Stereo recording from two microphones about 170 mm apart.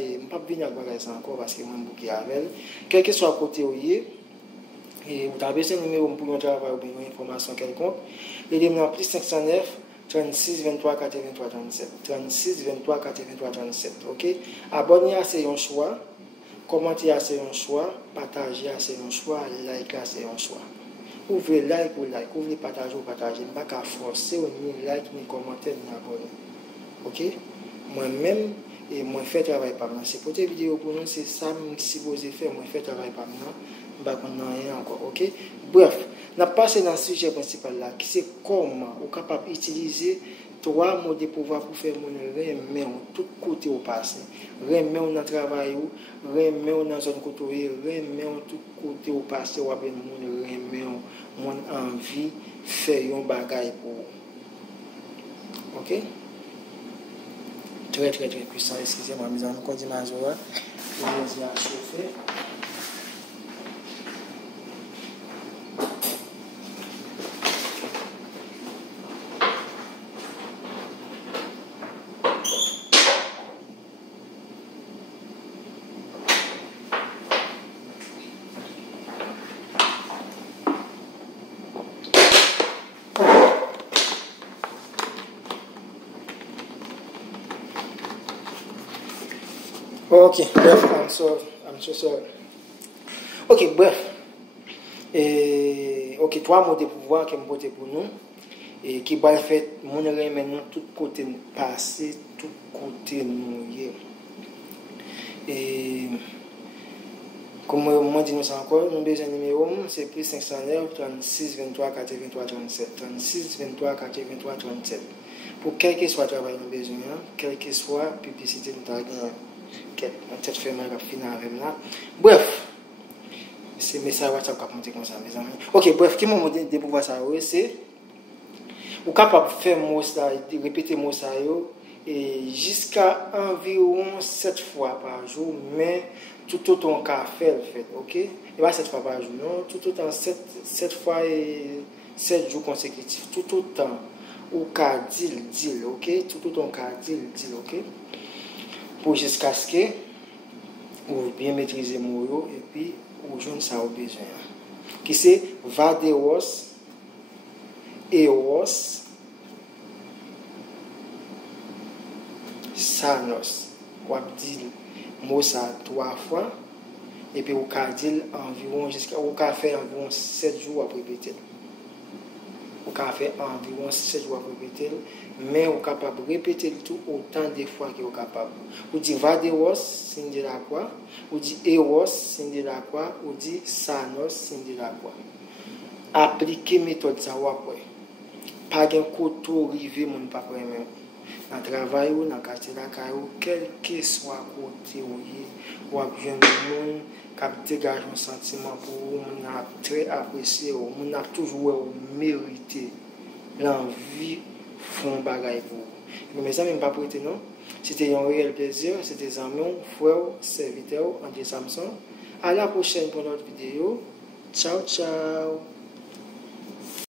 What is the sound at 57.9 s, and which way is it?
A man's voice, 5° right (ahead or behind).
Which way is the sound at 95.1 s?
10° right (ahead or behind).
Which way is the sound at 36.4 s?
5° right (ahead or behind).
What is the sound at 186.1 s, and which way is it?
Speech, 5° right (ahead or behind).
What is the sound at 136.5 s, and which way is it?
Speech, 10° right (ahead or behind).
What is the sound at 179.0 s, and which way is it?
Speech, 5° right (ahead or behind).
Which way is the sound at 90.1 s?
25° right (ahead or behind).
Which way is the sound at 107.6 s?
10° right (ahead or behind).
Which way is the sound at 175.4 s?
10° right (ahead or behind).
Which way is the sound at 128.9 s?
10° right (ahead or behind).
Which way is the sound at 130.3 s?
5° right (ahead or behind).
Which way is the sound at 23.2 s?
5° right (ahead or behind).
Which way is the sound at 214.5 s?
5° right (ahead or behind).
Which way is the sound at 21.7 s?
5° right (ahead or behind).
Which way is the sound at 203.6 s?
10° right (ahead or behind).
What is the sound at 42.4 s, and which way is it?
Speech, 5° right (ahead or behind).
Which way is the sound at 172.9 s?
10° right (ahead or behind).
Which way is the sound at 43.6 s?
5° right (ahead or behind).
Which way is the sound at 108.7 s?
10° right (ahead or behind).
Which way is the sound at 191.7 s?
5° right (ahead or behind).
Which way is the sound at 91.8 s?
5° right (ahead or behind).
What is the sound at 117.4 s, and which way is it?
Speech, 10° right (ahead or behind).